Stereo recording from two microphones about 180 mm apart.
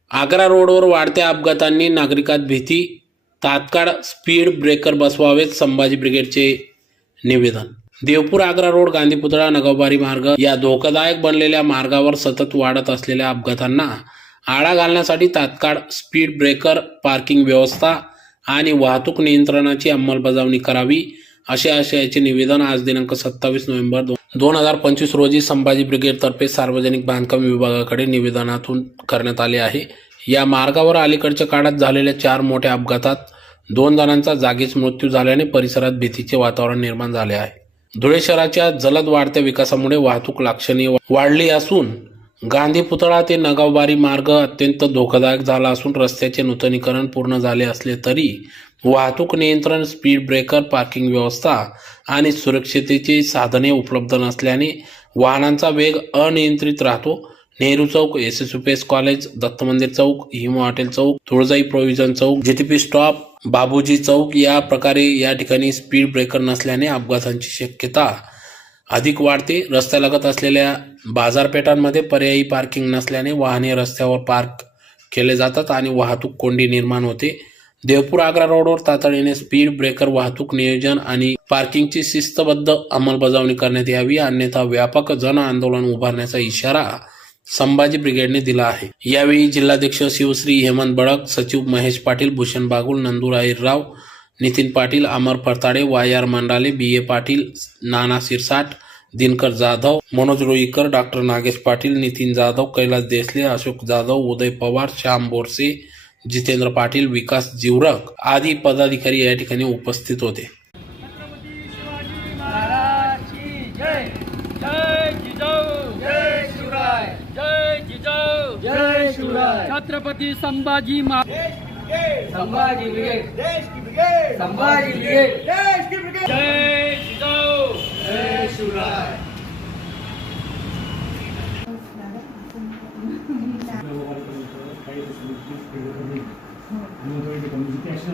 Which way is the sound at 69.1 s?
5° right (ahead or behind).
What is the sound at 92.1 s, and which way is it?
A man's voice, 5° right (ahead or behind).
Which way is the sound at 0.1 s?
Centre (ahead or behind).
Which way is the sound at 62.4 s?
10° right (ahead or behind).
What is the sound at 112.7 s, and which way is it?
Vehicle, 15° right (ahead or behind).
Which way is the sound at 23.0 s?
Centre (ahead or behind).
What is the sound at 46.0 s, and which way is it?
Speech, centre (ahead or behind).